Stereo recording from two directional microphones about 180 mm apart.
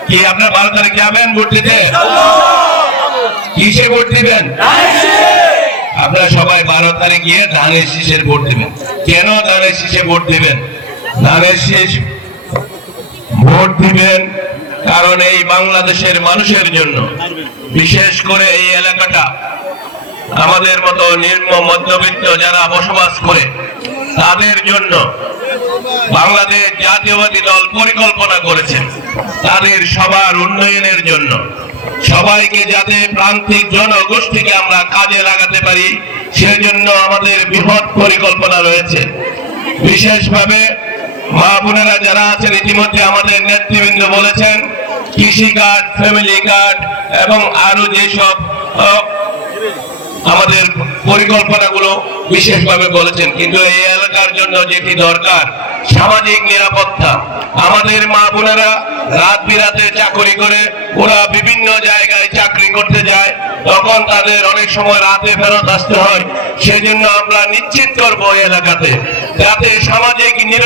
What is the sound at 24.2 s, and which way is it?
Mantra, 30° left (ahead or behind).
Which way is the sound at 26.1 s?
30° left (ahead or behind).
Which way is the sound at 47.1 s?
35° left (ahead or behind).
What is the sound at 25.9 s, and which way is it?
A man's voice, 50° left (ahead or behind).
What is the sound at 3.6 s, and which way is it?
A man's voice, 40° left (ahead or behind).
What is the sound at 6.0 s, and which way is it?
A man's voice, 40° left (ahead or behind).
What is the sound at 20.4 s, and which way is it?
A man's voice, 30° left (ahead or behind).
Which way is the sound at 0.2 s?
35° left (ahead or behind).